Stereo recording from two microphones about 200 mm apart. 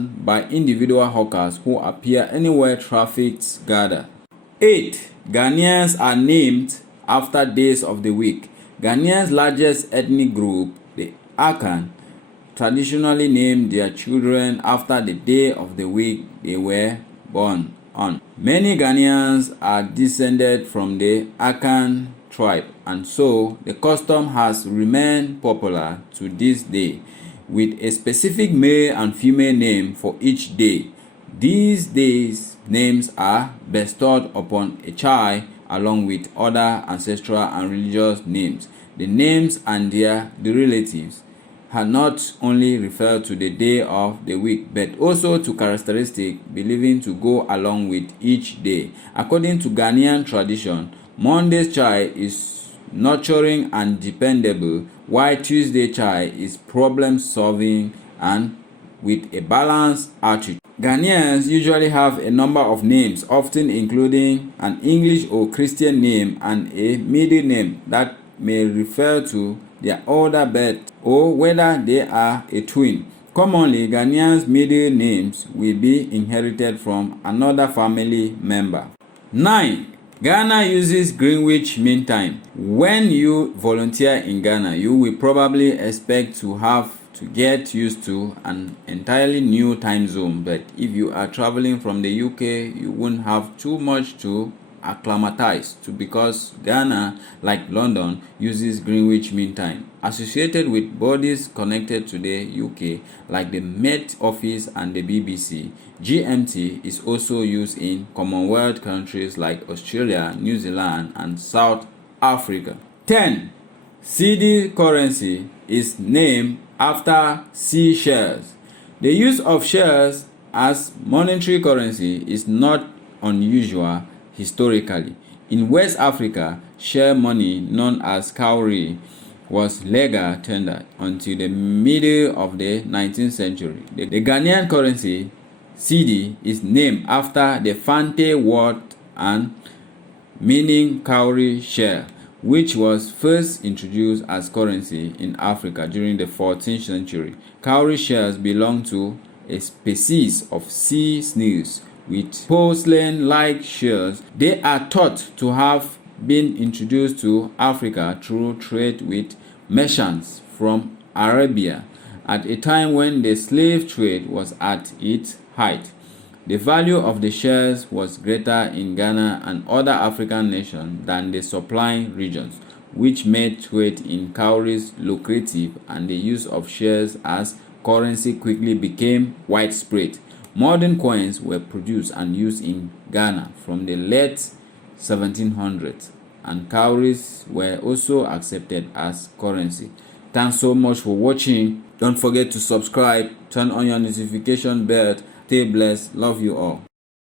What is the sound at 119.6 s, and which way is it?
Speech, 10° left (ahead or behind).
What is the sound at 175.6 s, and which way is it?
Speech, 10° left (ahead or behind).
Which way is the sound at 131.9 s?
5° left (ahead or behind).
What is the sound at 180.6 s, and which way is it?
Speech, 10° left (ahead or behind).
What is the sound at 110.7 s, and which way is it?
Speech, 40° right (ahead or behind).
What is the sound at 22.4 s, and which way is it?
Speech, 10° left (ahead or behind).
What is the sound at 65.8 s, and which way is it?
Speech, 15° left (ahead or behind).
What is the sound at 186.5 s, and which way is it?
Speech, 10° left (ahead or behind).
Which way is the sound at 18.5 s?
10° left (ahead or behind).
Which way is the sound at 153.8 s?
10° left (ahead or behind).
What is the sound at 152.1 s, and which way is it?
Speech, 5° left (ahead or behind).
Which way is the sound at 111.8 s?
10° left (ahead or behind).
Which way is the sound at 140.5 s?
10° left (ahead or behind).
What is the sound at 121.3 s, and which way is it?
Speech, 5° left (ahead or behind).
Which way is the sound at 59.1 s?
10° left (ahead or behind).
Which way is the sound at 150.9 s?
5° left (ahead or behind).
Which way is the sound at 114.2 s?
10° left (ahead or behind).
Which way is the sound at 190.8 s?
10° left (ahead or behind).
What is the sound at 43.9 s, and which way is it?
Speech, 10° left (ahead or behind).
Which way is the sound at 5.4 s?
10° left (ahead or behind).